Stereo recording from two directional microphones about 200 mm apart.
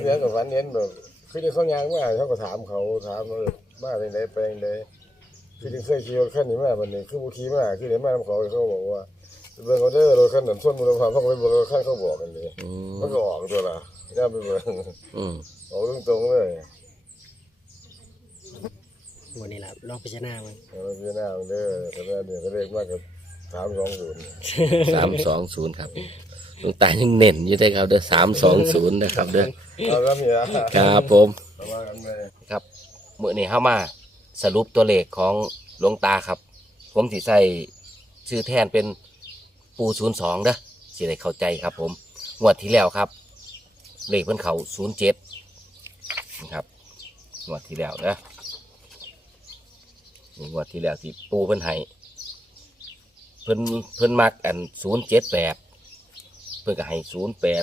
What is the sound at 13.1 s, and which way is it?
Speech, 10° left (ahead or behind).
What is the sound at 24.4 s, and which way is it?
Speech, 30° left (ahead or behind).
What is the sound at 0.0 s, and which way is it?
Speech, 20° left (ahead or behind).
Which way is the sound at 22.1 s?
5° left (ahead or behind).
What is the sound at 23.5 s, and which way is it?
Speech, centre (ahead or behind).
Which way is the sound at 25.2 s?
25° right (ahead or behind).